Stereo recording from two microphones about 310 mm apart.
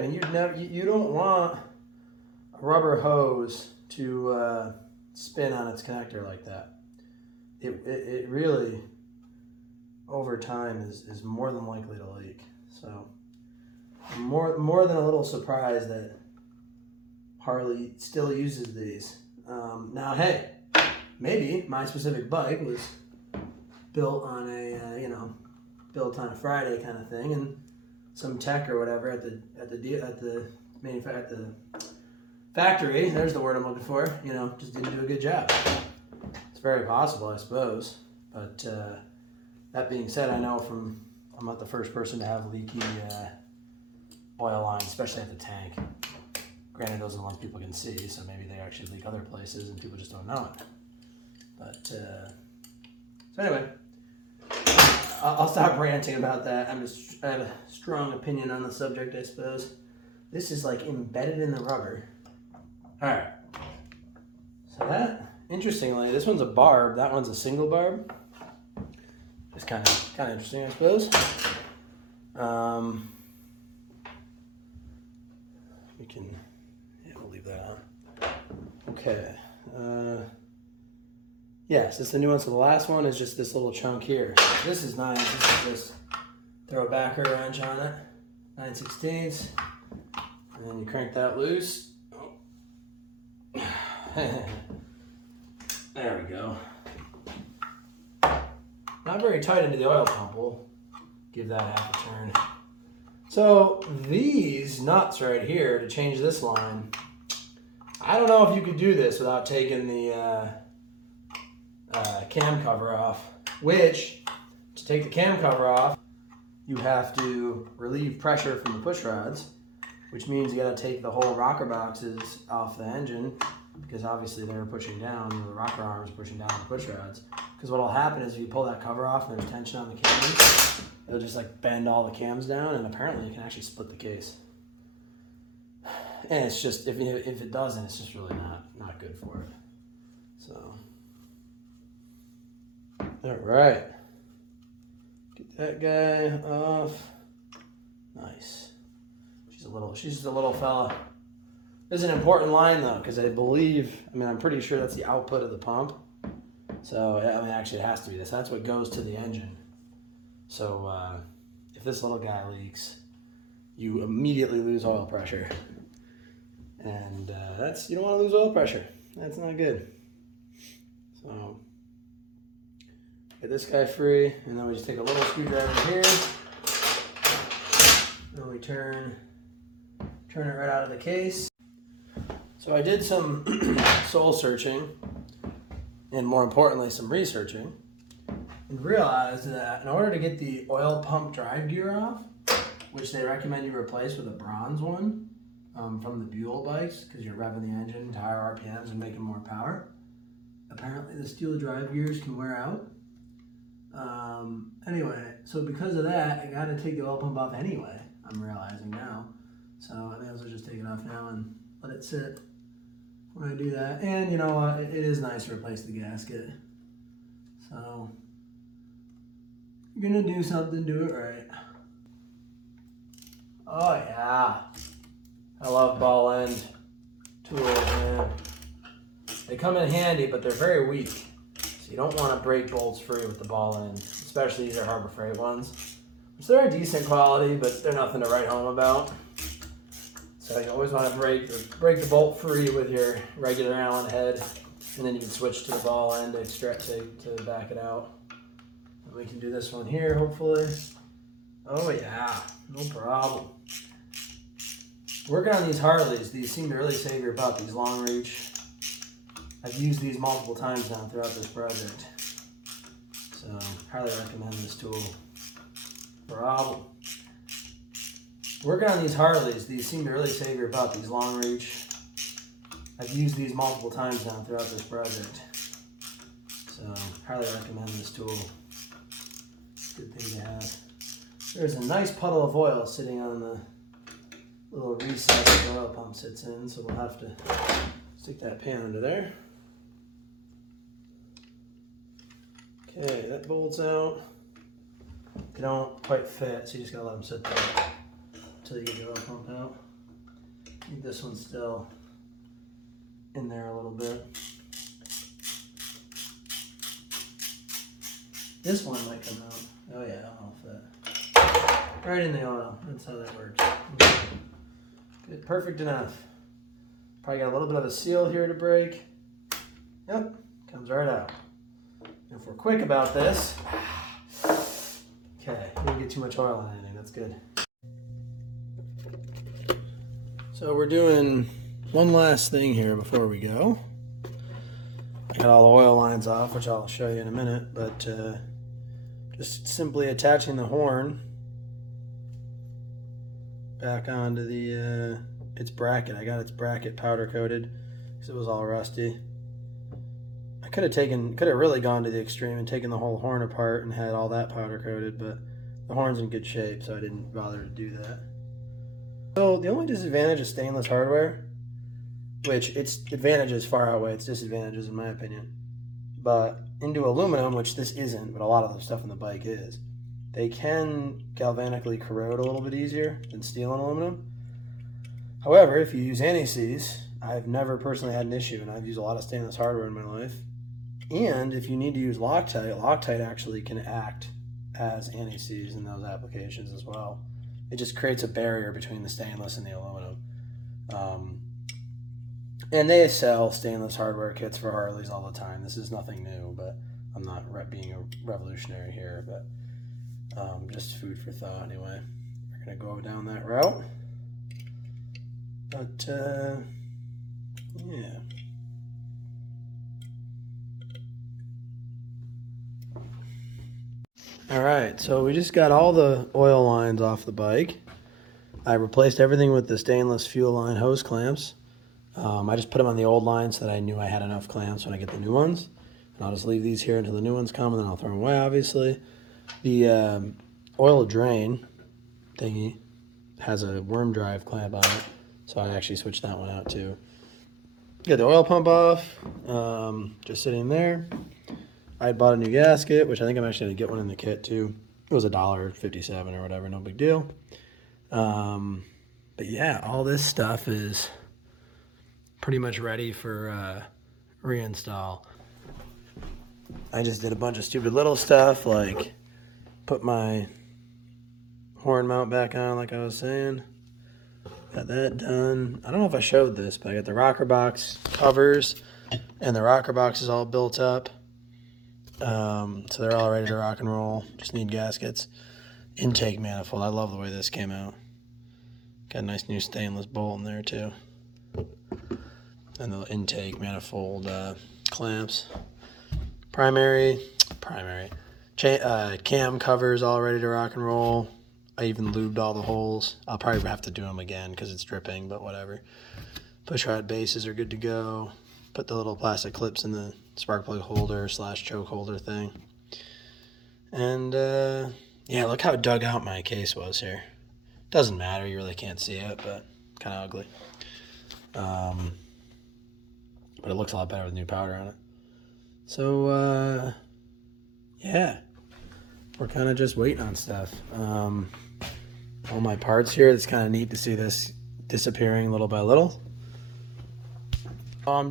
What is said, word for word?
And you never, you don't want a rubber hose to uh, spin on its connector like that. It, it, it really, over time, is, is more than likely to leak. So I'm more, more than a little surprised that Harley still uses these. Um, now, hey, maybe my specific bike was built on a, uh, you know, built on a Friday kind of thing, and some tech or whatever at the at the at the manufa- at the factory, there's the word I'm looking for, you know, just didn't do a good job. It's very possible, I suppose. But uh, that being said, I know from I'm not the first person to have leaky uh, oil lines, especially at the tank. Granted, those are the ones people can see, so maybe they actually leak other places and people just don't know it. But uh, so anyway. I'll stop ranting about that. I'm just, I have a strong opinion on the subject, I suppose. This is like embedded in the rubber. All right. So that, interestingly, this one's a barb. That one's a single barb. Just kind of, kind of interesting, I suppose. Um, we can, yeah, we'll leave that on. Okay. Uh, Yes, it's the new one. So the last one is just this little chunk here. This is nice. This is just throw a backer wrench on it, nine sixteenths, and then you crank that loose. Oh. There we go. Not very tight into the oil pump. We'll give that half a turn. So these nuts right here to change this line, I don't know if you could do this without taking the uh, Uh, cam cover off, which to take the cam cover off you have to relieve pressure from the push rods, which means you got to take the whole rocker boxes off the engine, because obviously they're pushing down, the rocker arms are pushing down on the push rods. Because what will happen is if you pull that cover off and there's tension on the cams, it'll just like bend all the cams down, and apparently you can actually split the case. And it's just, if it, if it doesn't, it's just really not not good for it. So all right, get that guy off. Nice. She's a little, she's just a little fella. This is an important line though, because I believe, I mean, I'm pretty sure that's the output of the pump. So, I mean, actually it has to be this. That's what goes to the engine. So, uh, if this little guy leaks, you immediately lose oil pressure. And uh, that's, you don't want to lose oil pressure. That's not good. So, get this guy free, and then we just take a little screwdriver here, and we turn, turn it right out of the case. So I did some soul searching, and more importantly, some researching, and realized that in order to get the oil pump drive gear off, which they recommend you replace with a bronze one um, from the Buell bikes, because you're revving the engine to higher R P Ms and making more power. Apparently the steel drive gears can wear out. Um, anyway, so because of that, I got to take the oil pump off anyway, I'm realizing now. So I may as well just take it off now and let it sit when I do that. And you know what, it, it is nice to replace the gasket. So you're going to do something, do it right. Oh yeah, I love ball end tools, man. They come in handy, but they're very weak. You don't want to break bolts free with the ball end, especially these are Harbor Freight ones, which they're a decent quality, but they're nothing to write home about. So you always want to break the, break the bolt free with your regular Allen head, and then you can switch to the ball end to extract to, to back it out. And we can do this one here, hopefully. Oh yeah, no problem. Working on these Harleys, these seem to really save your butt, these long reach. I've used these multiple times now throughout this project. So, highly recommend this tool. Problem. Working on these Harleys, these seem to really save your butt, these long reach. I've used these multiple times now throughout this project. So, highly recommend this tool. Good thing to have. There's a nice puddle of oil sitting on the little recess the oil pump sits in, so we'll have to stick that pan under there. Okay, that bolts out. They don't quite fit, so you just gotta let them sit there until you get the oil pump out. I think this one's still in there a little bit. This one might come out. Oh yeah, it'll fit. Right in the oil. That's how that works. Good, perfect enough. Probably got a little bit of a seal here to break. Yep, comes right out. And if we're quick about this, okay, we didn't get too much oil on anything. That's good. So we're doing one last thing here before we go. I got all the oil lines off, which I'll show you in a minute, but uh, just simply attaching the horn back onto the uh, its bracket. I got its bracket powder coated because it was all rusty. I could have taken, could have really gone to the extreme and taken the whole horn apart and had all that powder coated, but the horn's in good shape, so I didn't bother to do that. So the only disadvantage of stainless hardware, which its advantages far outweigh its disadvantages in my opinion, but into aluminum, which this isn't, but a lot of the stuff in the bike is, they can galvanically corrode a little bit easier than steel and aluminum. However, if you use anti-seize, I've never personally had an issue, and I've used a lot of stainless hardware in my life. And if you need to use Loctite, Loctite actually can act as anti-seize in those applications as well. It just creates a barrier between the stainless and the aluminum. Um, and they sell stainless hardware kits for Harleys all the time. This is nothing new, but I'm not being a revolutionary here, but um, just food for thought anyway. We're going to go down that route. But, uh, yeah. Alright, so we just got all the oil lines off the bike. I replaced everything with the stainless fuel line hose clamps. Um, I just put them on the old lines so that I knew I had enough clamps when I get the new ones. And I'll just leave these here until the new ones come, and then I'll throw them away, obviously. The um, oil drain thingy has a worm drive clamp on it, so I actually switched that one out too. Get the oil pump off, um, just sitting there. I bought a new gasket, which I think I'm actually going to get one in the kit too. It was a dollar fifty-seven or whatever, no big deal. Um, but yeah, all this stuff is pretty much ready for uh, reinstall. I just did a bunch of stupid little stuff, like put my horn mount back on like I was saying. Got that done. I don't know if I showed this, but I got the rocker box covers, and the rocker box is all built up. Um, so they're all ready to rock and roll. Just need gaskets. Intake manifold. I love the way this came out. Got a nice new stainless bolt in there too. And the intake manifold uh, clamps. Primary, primary. Cha uh, cam covers all ready to rock and roll. I even lubed all the holes. I'll probably have to do them again because it's dripping, but whatever. Push rod bases are good to go. Put the little plastic clips in the spark plug holder slash choke holder thing. And uh, yeah, look how dug out my case was here. Doesn't matter, you really can't see it, but kind of ugly. Um, but it looks a lot better with new powder on it. So uh, yeah, we're kind of just waiting on stuff. Um, all my parts here, it's kind of neat to see this disappearing little by little. Um,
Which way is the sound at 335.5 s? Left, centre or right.
Right.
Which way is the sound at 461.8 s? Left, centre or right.
Centre.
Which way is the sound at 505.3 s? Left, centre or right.
Centre.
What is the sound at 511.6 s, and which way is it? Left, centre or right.
Speech, centre.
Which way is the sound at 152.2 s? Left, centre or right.
Centre.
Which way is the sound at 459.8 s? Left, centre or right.
Centre.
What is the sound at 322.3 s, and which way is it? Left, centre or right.
Speech, centre.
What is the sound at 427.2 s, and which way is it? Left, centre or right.
Speech, right.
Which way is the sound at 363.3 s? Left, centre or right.
Centre.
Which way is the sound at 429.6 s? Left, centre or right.
Centre.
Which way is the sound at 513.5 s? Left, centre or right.
Centre.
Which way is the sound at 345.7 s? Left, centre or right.
Centre.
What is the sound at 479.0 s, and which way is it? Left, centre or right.
Speech, centre.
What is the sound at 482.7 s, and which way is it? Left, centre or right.
Speech, centre.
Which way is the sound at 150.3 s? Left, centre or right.
Centre.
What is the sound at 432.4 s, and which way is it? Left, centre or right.
Speech, centre.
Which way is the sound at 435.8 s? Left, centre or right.
Centre.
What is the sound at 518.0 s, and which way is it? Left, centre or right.
Speech, centre.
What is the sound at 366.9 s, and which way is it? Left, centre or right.
Speech, centre.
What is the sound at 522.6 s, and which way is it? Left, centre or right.
Speech, centre.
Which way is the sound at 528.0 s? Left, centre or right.
Centre.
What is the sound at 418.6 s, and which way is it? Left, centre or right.
Speech, centre.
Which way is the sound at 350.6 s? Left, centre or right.
Centre.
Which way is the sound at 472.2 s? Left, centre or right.
Centre.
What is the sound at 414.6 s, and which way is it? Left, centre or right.
Speech, centre.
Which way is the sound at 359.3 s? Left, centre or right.
Centre.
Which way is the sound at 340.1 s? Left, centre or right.
Centre.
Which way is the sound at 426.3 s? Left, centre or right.
Centre.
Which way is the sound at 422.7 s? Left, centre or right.
Right.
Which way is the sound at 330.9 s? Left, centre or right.
Centre.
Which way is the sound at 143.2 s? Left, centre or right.
Right.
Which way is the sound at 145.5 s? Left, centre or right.
Centre.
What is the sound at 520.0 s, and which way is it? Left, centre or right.
Speech, centre.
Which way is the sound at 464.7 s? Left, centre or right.
Centre.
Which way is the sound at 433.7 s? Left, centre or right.
Right.